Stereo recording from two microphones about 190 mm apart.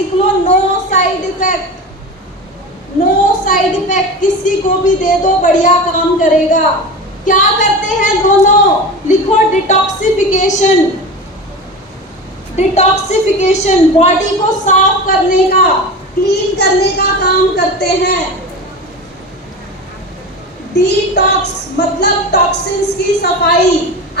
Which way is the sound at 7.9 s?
40° left (ahead or behind).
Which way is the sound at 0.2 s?
35° left (ahead or behind).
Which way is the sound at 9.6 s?
40° left (ahead or behind).